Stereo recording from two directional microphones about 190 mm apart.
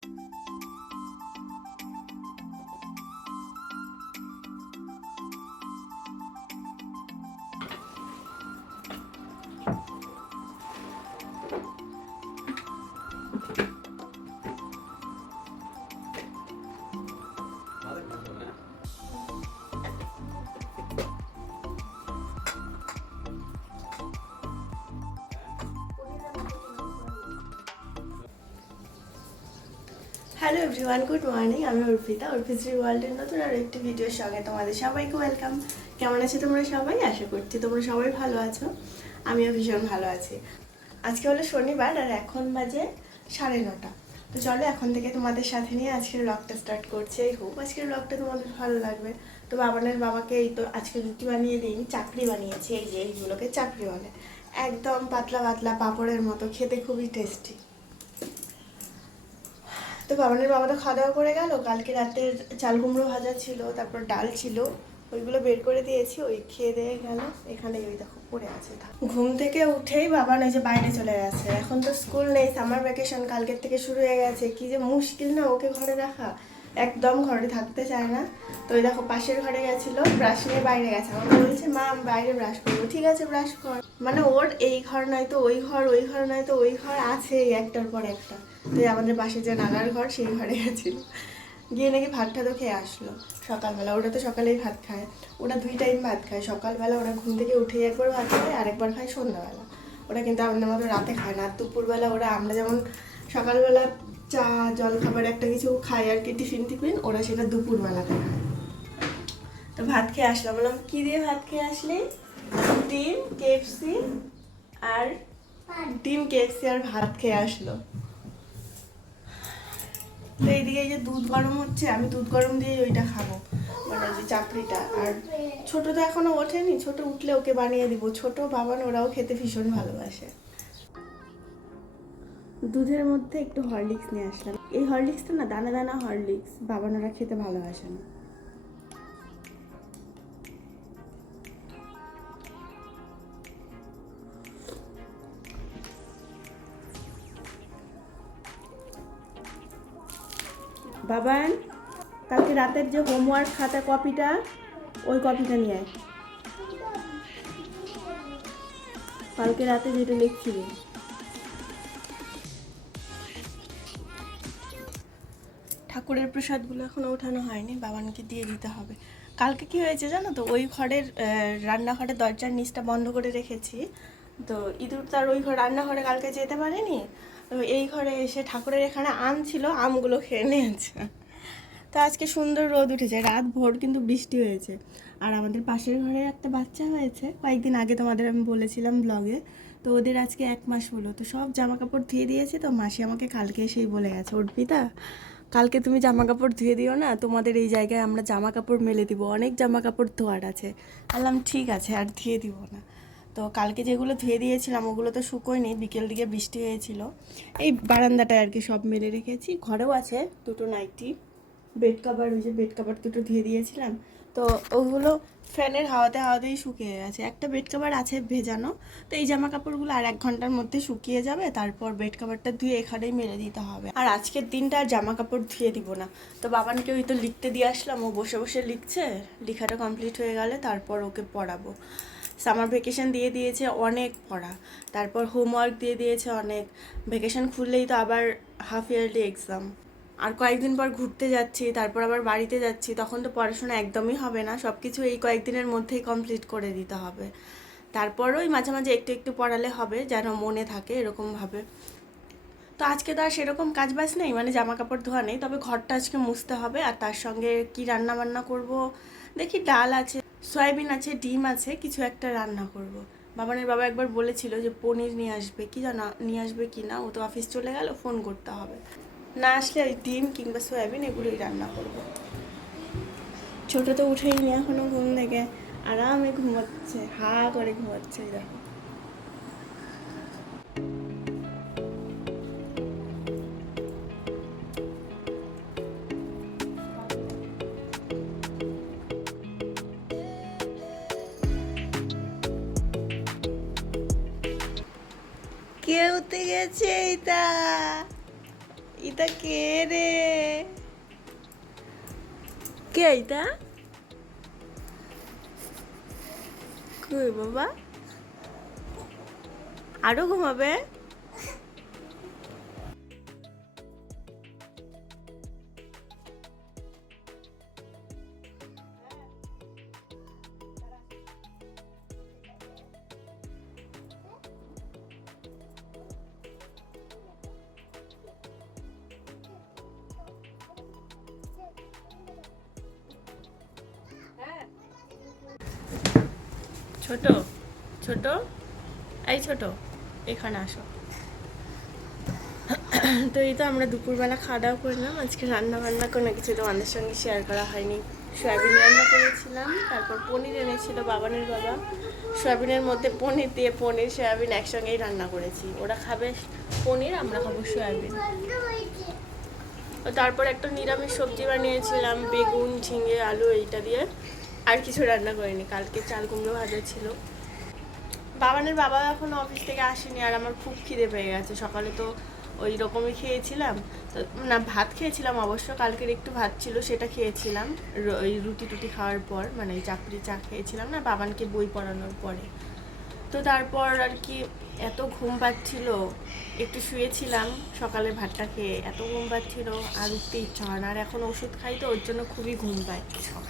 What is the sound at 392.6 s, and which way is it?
Speech, 10° right (ahead or behind).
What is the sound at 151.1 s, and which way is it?
A woman's voice, 10° right (ahead or behind).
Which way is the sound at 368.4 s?
5° left (ahead or behind).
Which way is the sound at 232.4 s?
Centre (ahead or behind).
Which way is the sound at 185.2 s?
45° right (ahead or behind).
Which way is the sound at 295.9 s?
5° right (ahead or behind).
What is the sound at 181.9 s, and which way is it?
Speech, 15° right (ahead or behind).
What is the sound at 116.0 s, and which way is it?
A woman's voice, 5° left (ahead or behind).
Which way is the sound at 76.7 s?
5° left (ahead or behind).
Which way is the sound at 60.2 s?
Centre (ahead or behind).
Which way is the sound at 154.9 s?
Centre (ahead or behind).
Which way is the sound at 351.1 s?
5° right (ahead or behind).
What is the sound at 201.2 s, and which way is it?
A woman's voice, 25° right (ahead or behind).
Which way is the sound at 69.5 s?
5° right (ahead or behind).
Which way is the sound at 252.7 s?
Centre (ahead or behind).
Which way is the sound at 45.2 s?
5° left (ahead or behind).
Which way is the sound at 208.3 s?
45° right (ahead or behind).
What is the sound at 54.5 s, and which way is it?
A woman's voice, centre (ahead or behind).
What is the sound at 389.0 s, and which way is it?
Speech, 10° right (ahead or behind).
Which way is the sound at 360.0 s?
5° right (ahead or behind).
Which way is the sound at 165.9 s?
5° left (ahead or behind).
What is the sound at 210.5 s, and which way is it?
A woman's voice, 40° right (ahead or behind).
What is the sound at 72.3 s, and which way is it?
A woman's voice, 5° right (ahead or behind).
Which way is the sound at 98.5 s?
5° left (ahead or behind).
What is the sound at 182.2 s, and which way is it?
A woman's voice, 30° right (ahead or behind).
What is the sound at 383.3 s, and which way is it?
A woman's voice, 5° left (ahead or behind).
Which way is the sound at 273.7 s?
45° right (ahead or behind).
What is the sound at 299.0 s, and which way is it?
Speech, 10° right (ahead or behind).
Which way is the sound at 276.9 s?
55° right (ahead or behind).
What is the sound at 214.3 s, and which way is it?
Speech, 15° right (ahead or behind).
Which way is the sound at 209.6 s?
15° right (ahead or behind).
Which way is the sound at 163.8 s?
Centre (ahead or behind).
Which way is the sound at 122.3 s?
5° left (ahead or behind).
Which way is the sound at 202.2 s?
Centre (ahead or behind).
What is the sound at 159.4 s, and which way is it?
Speech, 5° right (ahead or behind).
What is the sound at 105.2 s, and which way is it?
A woman's voice, centre (ahead or behind).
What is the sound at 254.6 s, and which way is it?
Speech, centre (ahead or behind).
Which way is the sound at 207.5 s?
50° right (ahead or behind).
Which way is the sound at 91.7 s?
5° left (ahead or behind).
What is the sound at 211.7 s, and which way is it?
Speech, 50° right (ahead or behind).